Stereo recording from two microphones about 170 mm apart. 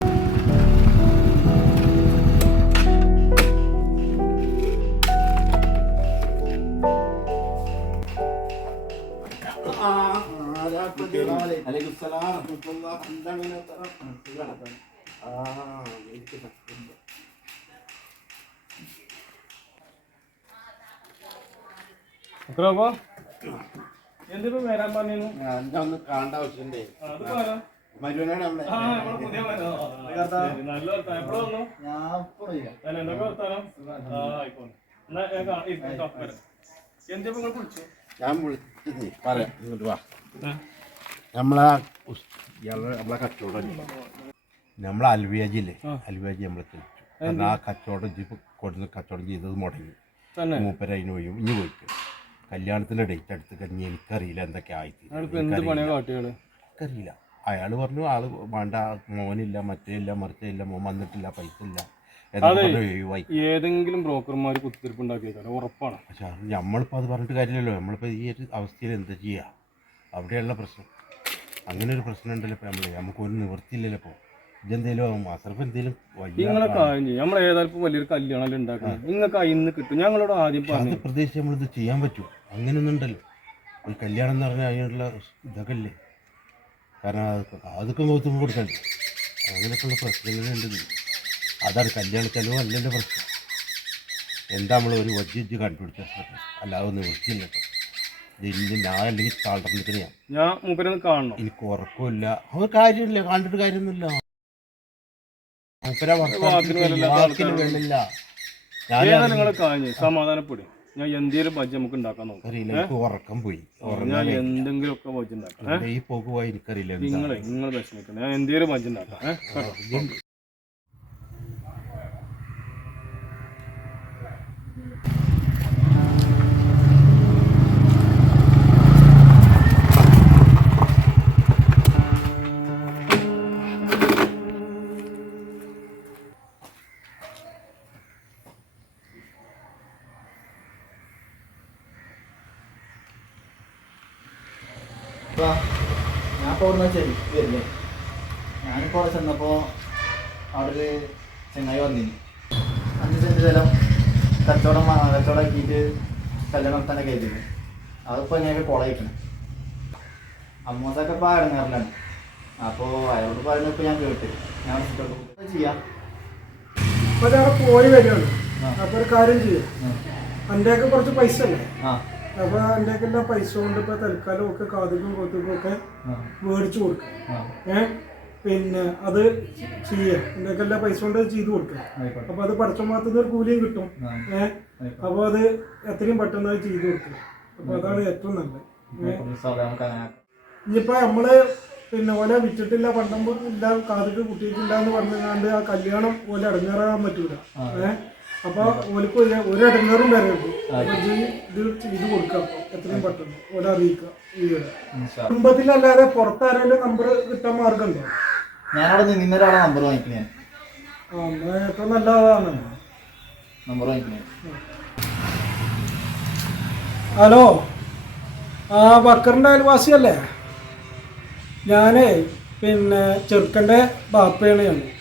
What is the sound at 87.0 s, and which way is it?
Speech, 40° left (ahead or behind).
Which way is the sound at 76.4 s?
15° left (ahead or behind).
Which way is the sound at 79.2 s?
20° left (ahead or behind).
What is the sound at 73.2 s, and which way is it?
Speech, 40° left (ahead or behind).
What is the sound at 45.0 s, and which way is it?
Speech, 40° left (ahead or behind).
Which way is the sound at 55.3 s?
20° left (ahead or behind).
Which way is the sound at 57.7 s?
40° left (ahead or behind).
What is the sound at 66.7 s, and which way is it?
Speech, 40° left (ahead or behind).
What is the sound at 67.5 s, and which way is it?
Speech, 40° left (ahead or behind).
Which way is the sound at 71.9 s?
40° left (ahead or behind).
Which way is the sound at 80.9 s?
40° left (ahead or behind).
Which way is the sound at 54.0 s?
40° left (ahead or behind).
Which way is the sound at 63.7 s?
20° left (ahead or behind).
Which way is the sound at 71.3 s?
5° right (ahead or behind).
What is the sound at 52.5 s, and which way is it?
Speech, 40° left (ahead or behind).